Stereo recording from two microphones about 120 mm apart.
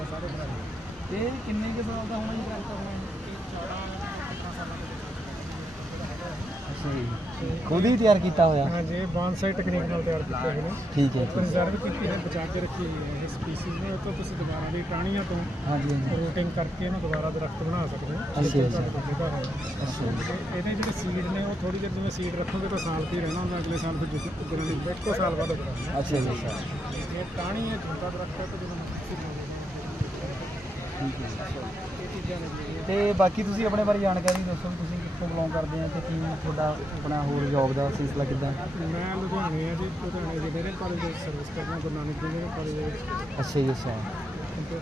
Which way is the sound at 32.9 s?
10° right (ahead or behind).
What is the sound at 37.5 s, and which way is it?
Speech, 25° right (ahead or behind).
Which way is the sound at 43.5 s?
40° right (ahead or behind).